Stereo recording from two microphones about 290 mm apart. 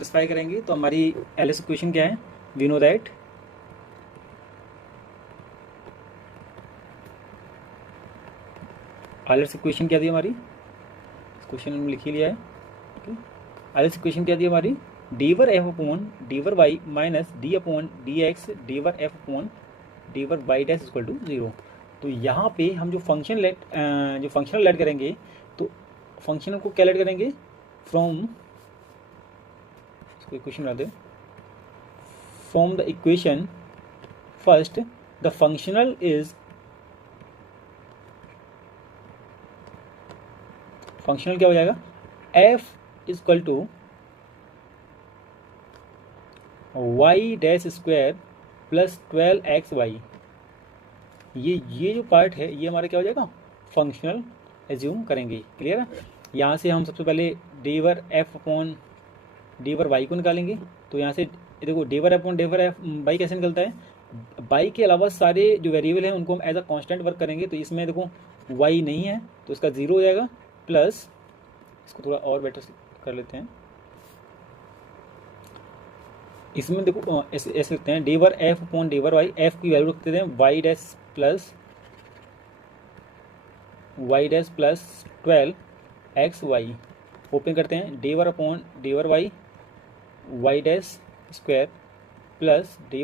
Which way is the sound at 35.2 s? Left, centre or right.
Left.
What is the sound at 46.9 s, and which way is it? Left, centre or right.
Speech, left.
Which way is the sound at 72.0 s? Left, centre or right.
Left.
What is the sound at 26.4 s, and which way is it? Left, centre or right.
Speech, left.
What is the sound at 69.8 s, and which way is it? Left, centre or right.
Speech, left.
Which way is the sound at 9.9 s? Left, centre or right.
Left.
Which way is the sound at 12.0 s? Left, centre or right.
Left.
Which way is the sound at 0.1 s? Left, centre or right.
Left.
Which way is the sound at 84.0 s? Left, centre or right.
Left.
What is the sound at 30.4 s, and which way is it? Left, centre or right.
Speech, left.